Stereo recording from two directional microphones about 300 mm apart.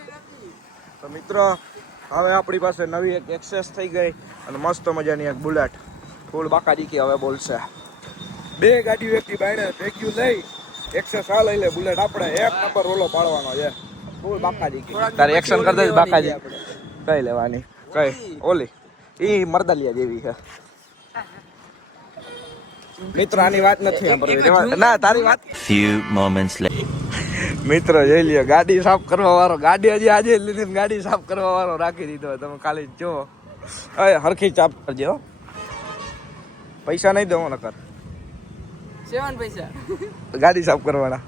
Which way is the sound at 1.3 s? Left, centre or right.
Centre.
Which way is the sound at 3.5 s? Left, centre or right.
Centre.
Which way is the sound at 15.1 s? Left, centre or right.
Centre.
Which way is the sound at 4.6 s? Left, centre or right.
Centre.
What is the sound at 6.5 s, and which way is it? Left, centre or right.
Speech, centre.